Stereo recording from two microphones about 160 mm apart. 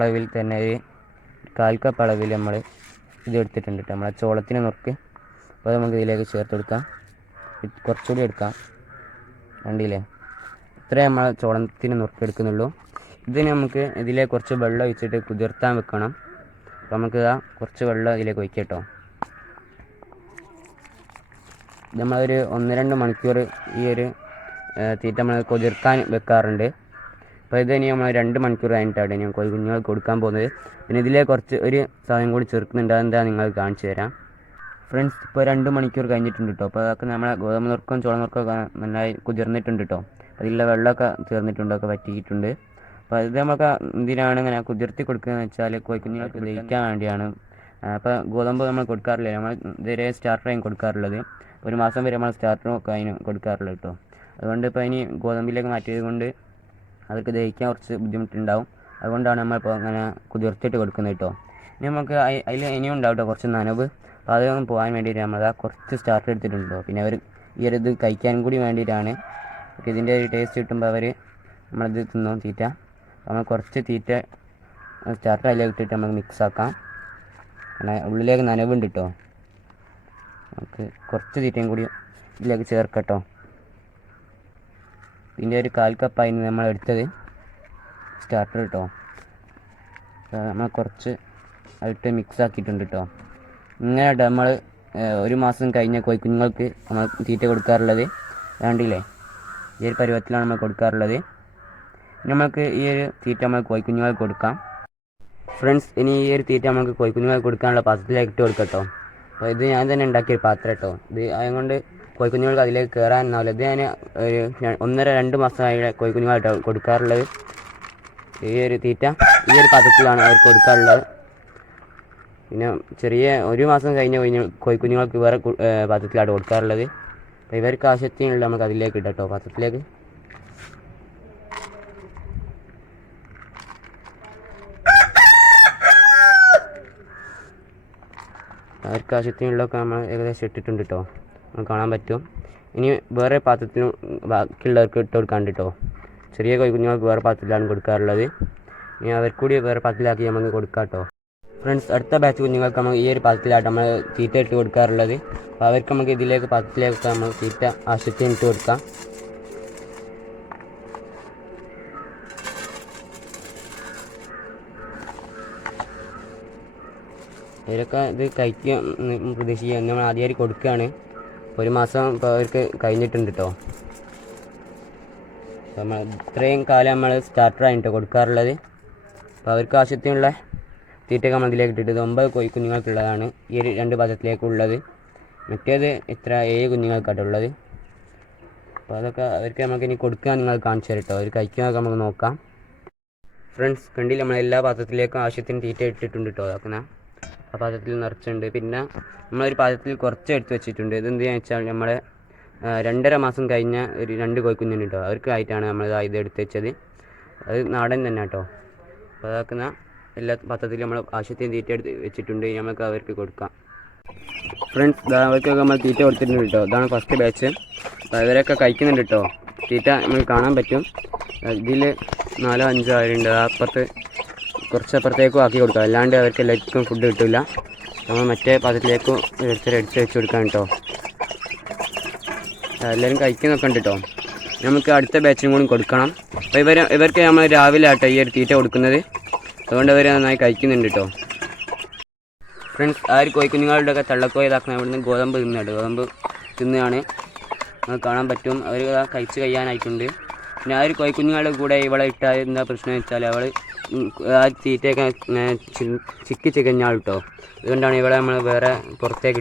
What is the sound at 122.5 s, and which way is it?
Speech, 15° left (ahead or behind).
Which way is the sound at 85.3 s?
15° right (ahead or behind).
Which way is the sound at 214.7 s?
15° right (ahead or behind).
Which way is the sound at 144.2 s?
5° right (ahead or behind).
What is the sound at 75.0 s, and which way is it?
Speech, 20° right (ahead or behind).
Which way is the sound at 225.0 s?
10° left (ahead or behind).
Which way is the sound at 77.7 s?
30° right (ahead or behind).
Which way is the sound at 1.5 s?
15° right (ahead or behind).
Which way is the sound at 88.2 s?
25° right (ahead or behind).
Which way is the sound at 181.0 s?
5° left (ahead or behind).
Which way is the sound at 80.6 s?
30° right (ahead or behind).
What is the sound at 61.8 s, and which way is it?
Speech, centre (ahead or behind).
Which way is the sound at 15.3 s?
5° right (ahead or behind).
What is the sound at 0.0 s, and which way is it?
Speech, 5° left (ahead or behind).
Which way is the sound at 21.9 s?
25° right (ahead or behind).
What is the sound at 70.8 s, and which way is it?
Speech, 20° right (ahead or behind).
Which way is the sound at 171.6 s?
30° left (ahead or behind).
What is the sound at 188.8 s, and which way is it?
Speech, 40° left (ahead or behind).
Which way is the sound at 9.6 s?
20° right (ahead or behind).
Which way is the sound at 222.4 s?
Centre (ahead or behind).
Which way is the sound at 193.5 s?
5° left (ahead or behind).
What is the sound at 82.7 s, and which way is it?
Speech, 5° right (ahead or behind).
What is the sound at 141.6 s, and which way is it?
A man's voice, centre (ahead or behind).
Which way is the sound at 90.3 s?
30° right (ahead or behind).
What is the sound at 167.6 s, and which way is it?
Speech, 40° left (ahead or behind).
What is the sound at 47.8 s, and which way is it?
Speech, 10° right (ahead or behind).